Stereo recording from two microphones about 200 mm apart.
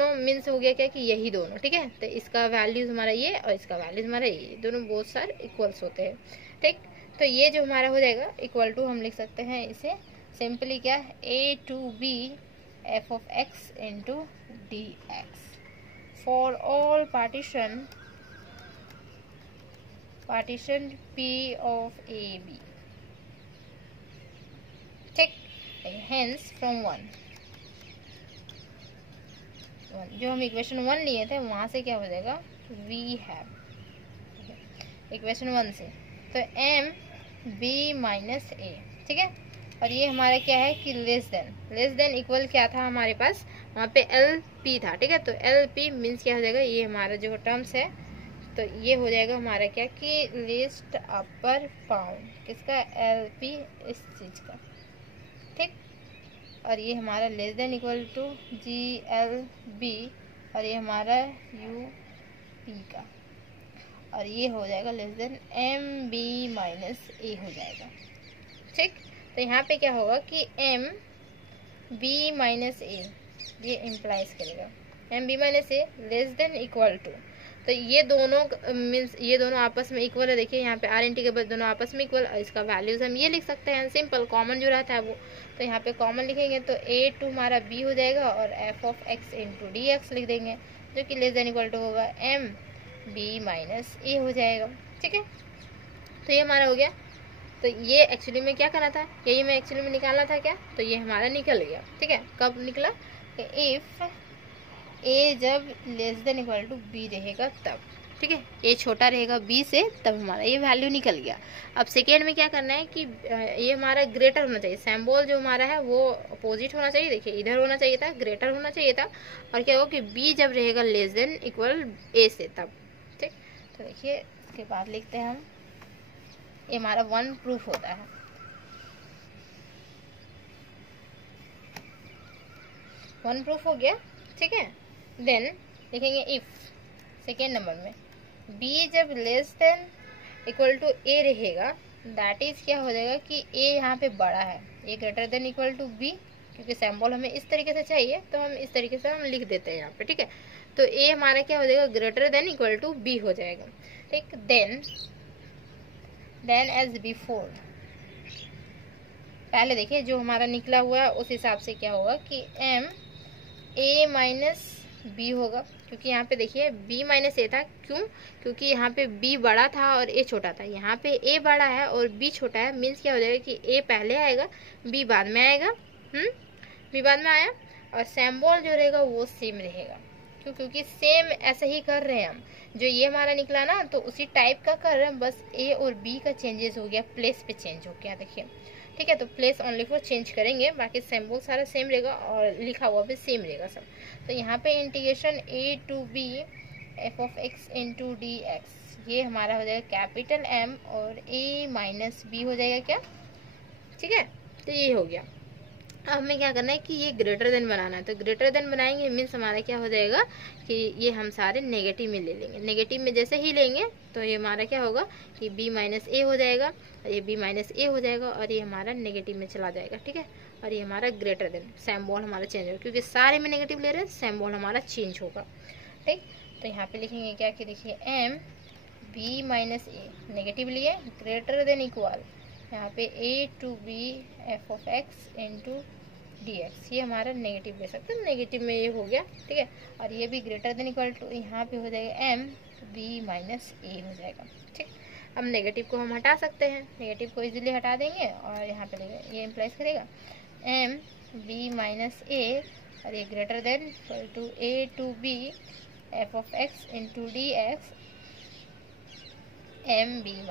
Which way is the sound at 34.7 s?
45° right (ahead or behind).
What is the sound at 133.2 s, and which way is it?
A woman's voice, 45° right (ahead or behind).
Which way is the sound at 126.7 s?
40° right (ahead or behind).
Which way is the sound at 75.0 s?
50° right (ahead or behind).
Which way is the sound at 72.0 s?
45° right (ahead or behind).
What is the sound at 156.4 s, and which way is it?
A woman's voice, 45° right (ahead or behind).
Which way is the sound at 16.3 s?
40° right (ahead or behind).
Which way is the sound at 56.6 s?
45° right (ahead or behind).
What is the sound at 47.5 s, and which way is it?
A woman's voice, 45° right (ahead or behind).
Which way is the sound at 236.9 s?
45° right (ahead or behind).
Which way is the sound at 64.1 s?
35° right (ahead or behind).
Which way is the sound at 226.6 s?
50° right (ahead or behind).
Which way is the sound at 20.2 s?
40° right (ahead or behind).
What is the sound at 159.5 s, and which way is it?
A woman's voice, 40° right (ahead or behind).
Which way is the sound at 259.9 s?
40° right (ahead or behind).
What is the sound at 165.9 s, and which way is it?
A woman's voice, 50° right (ahead or behind).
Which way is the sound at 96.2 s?
50° right (ahead or behind).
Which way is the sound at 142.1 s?
45° right (ahead or behind).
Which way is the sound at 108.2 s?
55° right (ahead or behind).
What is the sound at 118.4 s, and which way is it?
A woman's voice, 50° right (ahead or behind).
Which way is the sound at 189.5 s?
45° right (ahead or behind).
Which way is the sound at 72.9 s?
15° right (ahead or behind).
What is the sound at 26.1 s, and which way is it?
A woman's voice, 45° right (ahead or behind).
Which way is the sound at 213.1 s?
55° right (ahead or behind).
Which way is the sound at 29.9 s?
40° right (ahead or behind).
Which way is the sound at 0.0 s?
50° right (ahead or behind).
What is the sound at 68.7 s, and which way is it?
A woman's voice, 50° right (ahead or behind).